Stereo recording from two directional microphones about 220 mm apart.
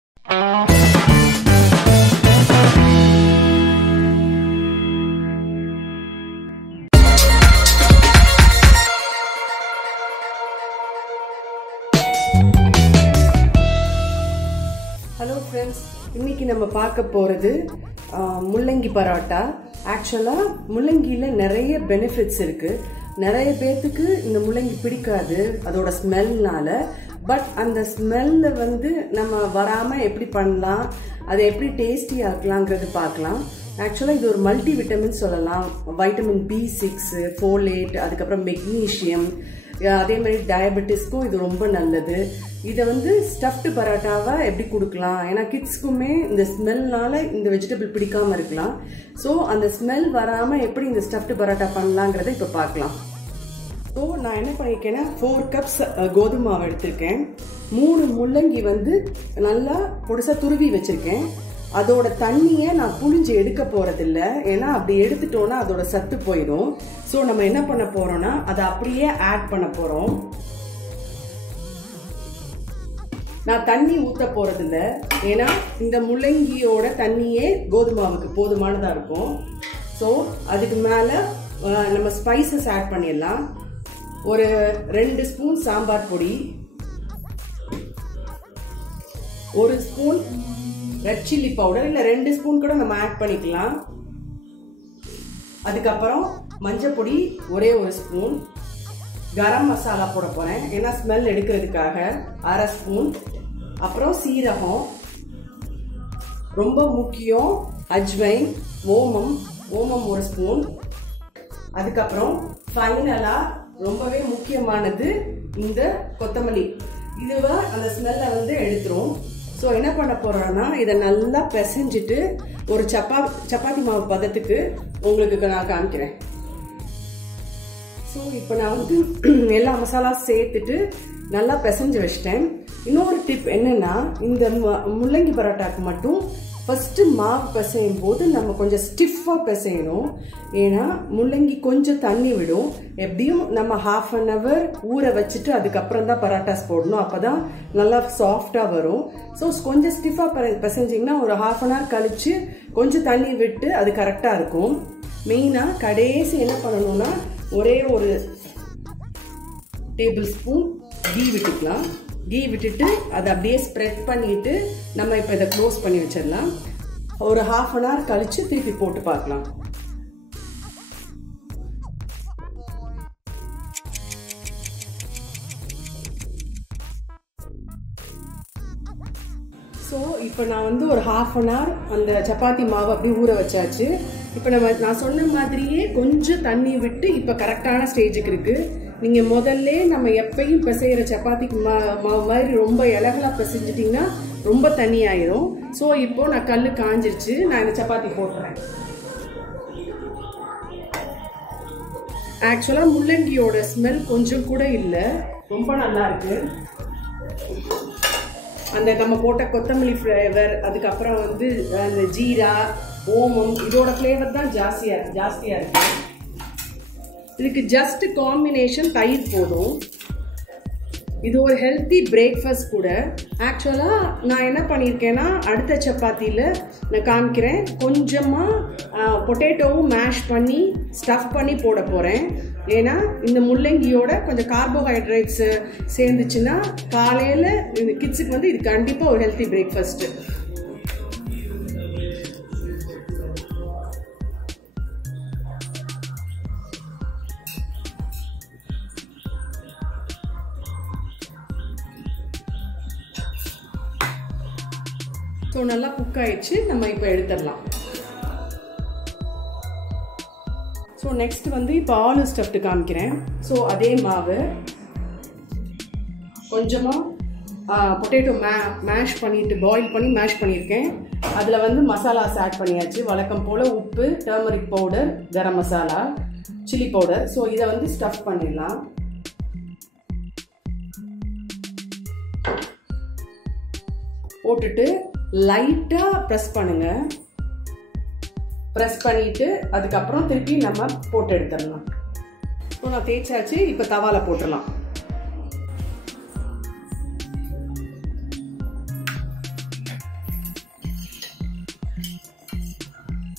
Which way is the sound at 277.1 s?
25° left (ahead or behind).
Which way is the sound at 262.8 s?
Centre (ahead or behind).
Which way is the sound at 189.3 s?
30° left (ahead or behind).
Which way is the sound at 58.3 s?
15° left (ahead or behind).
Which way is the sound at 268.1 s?
45° left (ahead or behind).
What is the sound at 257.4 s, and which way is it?
Music, centre (ahead or behind).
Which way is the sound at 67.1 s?
30° left (ahead or behind).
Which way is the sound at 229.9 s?
40° left (ahead or behind).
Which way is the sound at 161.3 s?
45° left (ahead or behind).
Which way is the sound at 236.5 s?
Centre (ahead or behind).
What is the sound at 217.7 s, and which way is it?
A woman's voice, 45° left (ahead or behind).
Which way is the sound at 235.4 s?
40° left (ahead or behind).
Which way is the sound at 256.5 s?
50° left (ahead or behind).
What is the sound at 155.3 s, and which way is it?
A woman's voice, 45° left (ahead or behind).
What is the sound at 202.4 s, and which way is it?
A woman's voice, 45° left (ahead or behind).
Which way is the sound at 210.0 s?
45° left (ahead or behind).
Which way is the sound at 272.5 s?
Centre (ahead or behind).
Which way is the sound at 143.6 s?
15° left (ahead or behind).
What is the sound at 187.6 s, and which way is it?
A woman's voice, 35° left (ahead or behind).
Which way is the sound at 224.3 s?
40° left (ahead or behind).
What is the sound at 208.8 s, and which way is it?
A woman's voice, 45° left (ahead or behind).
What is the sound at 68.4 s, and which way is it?
Speech, 30° left (ahead or behind).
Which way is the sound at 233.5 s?
35° left (ahead or behind).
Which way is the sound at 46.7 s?
15° left (ahead or behind).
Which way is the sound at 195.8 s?
45° left (ahead or behind).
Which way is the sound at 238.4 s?
45° left (ahead or behind).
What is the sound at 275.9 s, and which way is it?
Speech, centre (ahead or behind).